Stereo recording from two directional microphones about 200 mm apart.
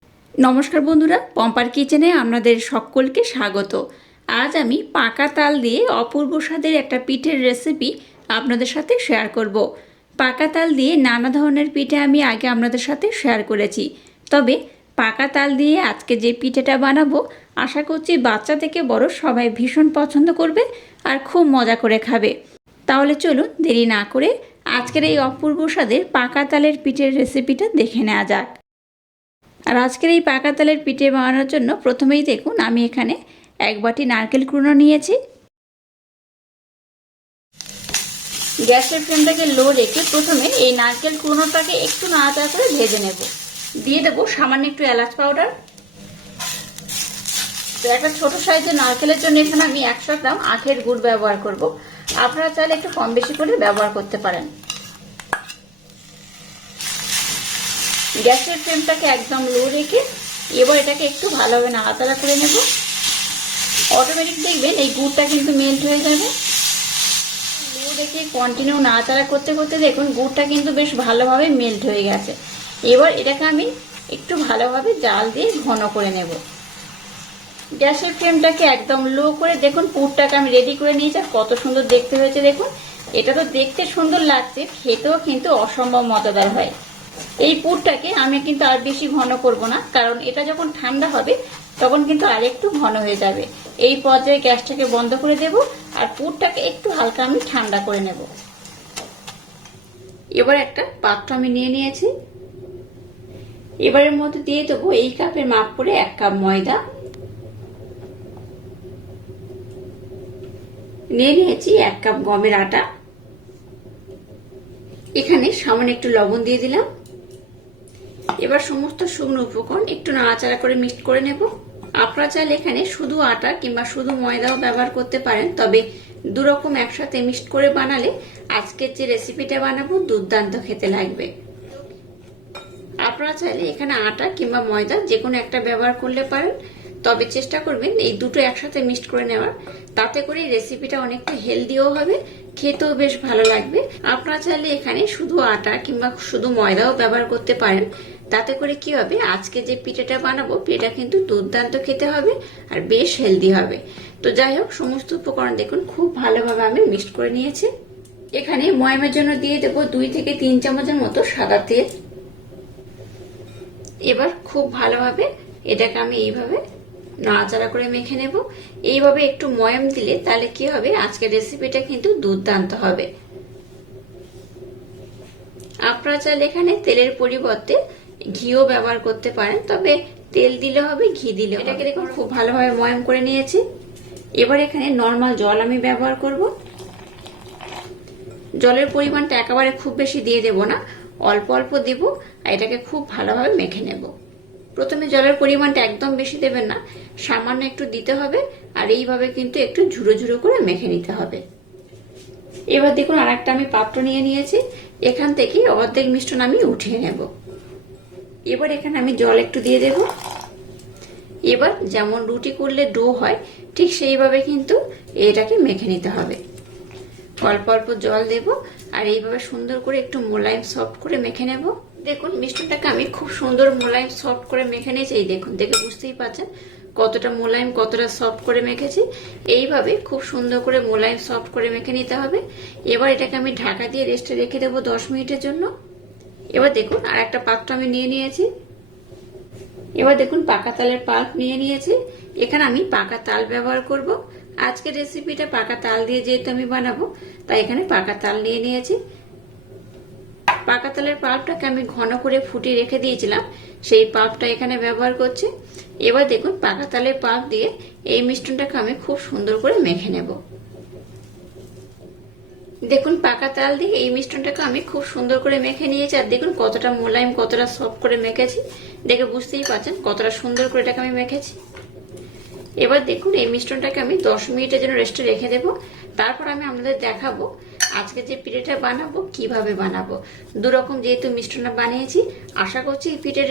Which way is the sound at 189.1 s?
55° right (ahead or behind).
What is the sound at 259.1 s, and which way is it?
A woman's voice, 55° right (ahead or behind).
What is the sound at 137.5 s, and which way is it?
A woman's voice, 60° right (ahead or behind).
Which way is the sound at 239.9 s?
30° right (ahead or behind).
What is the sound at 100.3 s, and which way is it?
A woman's voice, 50° right (ahead or behind).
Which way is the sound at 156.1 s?
40° right (ahead or behind).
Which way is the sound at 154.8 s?
70° right (ahead or behind).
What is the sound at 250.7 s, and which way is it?
A woman's voice, 55° right (ahead or behind).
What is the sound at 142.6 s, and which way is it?
A woman's voice, 60° right (ahead or behind).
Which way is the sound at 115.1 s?
45° right (ahead or behind).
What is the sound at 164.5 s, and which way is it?
A woman's voice, 60° right (ahead or behind).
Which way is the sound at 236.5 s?
55° right (ahead or behind).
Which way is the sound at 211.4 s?
60° right (ahead or behind).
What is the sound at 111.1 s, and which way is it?
A woman's voice, 45° right (ahead or behind).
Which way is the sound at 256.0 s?
55° right (ahead or behind).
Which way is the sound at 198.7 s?
55° right (ahead or behind).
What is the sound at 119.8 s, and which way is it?
A woman's voice, 55° right (ahead or behind).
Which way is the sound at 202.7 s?
30° right (ahead or behind).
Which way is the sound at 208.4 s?
45° right (ahead or behind).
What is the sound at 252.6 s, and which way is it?
A woman's voice, 55° right (ahead or behind).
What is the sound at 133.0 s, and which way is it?
A woman's voice, 60° right (ahead or behind).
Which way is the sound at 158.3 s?
50° left (ahead or behind).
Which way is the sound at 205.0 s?
55° right (ahead or behind).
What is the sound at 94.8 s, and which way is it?
A woman's voice, 30° right (ahead or behind).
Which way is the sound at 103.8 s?
35° right (ahead or behind).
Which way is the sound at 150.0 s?
60° right (ahead or behind).